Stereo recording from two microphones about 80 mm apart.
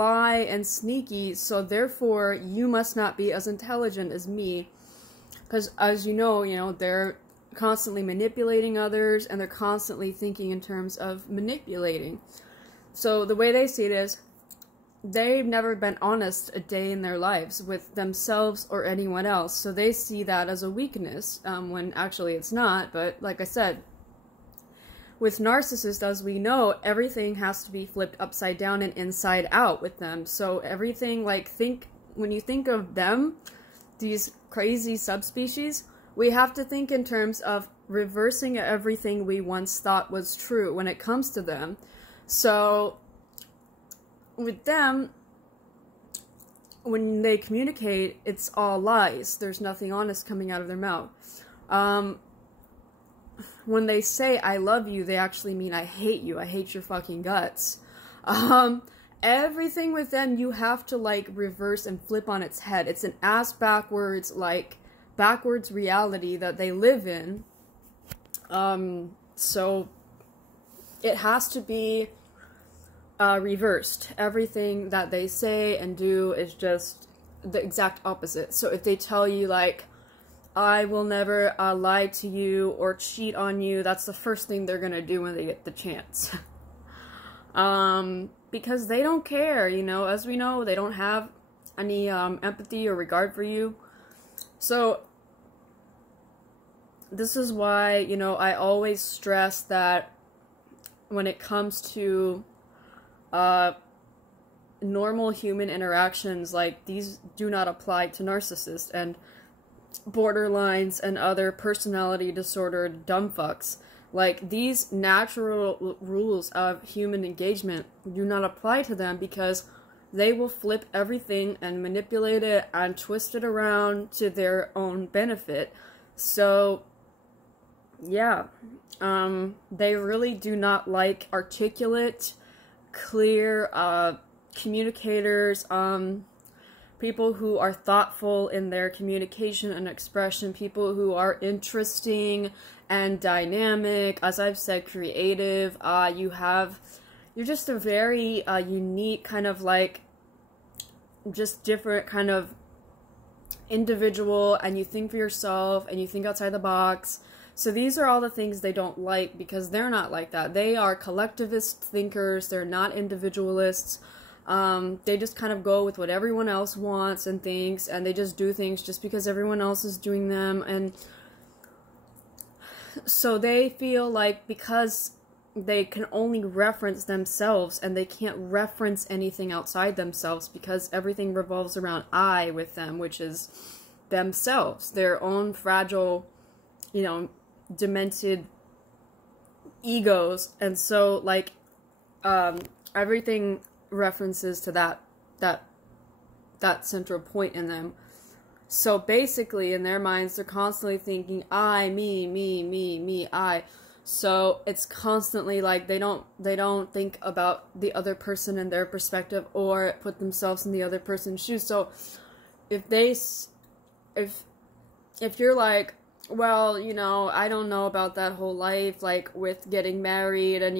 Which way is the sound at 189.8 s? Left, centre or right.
Left.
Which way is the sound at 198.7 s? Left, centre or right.
Left.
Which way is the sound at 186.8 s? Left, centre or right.
Left.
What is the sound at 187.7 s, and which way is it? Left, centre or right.
A woman's voice, left.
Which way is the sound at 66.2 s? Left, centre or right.
Left.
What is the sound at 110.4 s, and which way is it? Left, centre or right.
Speech, left.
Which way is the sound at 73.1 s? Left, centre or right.
Left.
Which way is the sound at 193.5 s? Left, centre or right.
Left.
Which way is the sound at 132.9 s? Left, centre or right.
Left.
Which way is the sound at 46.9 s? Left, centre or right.
Left.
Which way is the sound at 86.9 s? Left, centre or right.
Left.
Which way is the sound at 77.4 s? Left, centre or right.
Left.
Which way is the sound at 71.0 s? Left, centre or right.
Left.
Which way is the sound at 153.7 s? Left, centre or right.
Left.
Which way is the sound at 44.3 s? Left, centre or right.
Left.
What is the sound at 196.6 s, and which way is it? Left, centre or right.
A woman's voice, left.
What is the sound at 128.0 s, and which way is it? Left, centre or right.
Speech, left.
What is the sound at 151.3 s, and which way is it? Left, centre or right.
Speech, left.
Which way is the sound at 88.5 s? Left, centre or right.
Left.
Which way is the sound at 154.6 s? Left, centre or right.
Left.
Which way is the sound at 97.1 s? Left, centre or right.
Left.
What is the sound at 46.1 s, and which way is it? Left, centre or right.
Squish, left.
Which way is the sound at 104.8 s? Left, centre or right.
Left.